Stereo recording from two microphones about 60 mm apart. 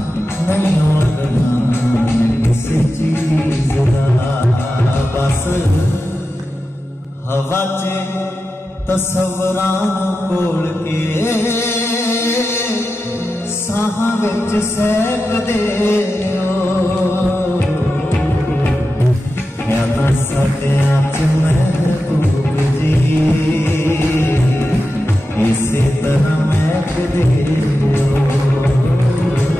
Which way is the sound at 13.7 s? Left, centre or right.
Left.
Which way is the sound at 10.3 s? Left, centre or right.
Left.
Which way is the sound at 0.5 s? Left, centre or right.
Left.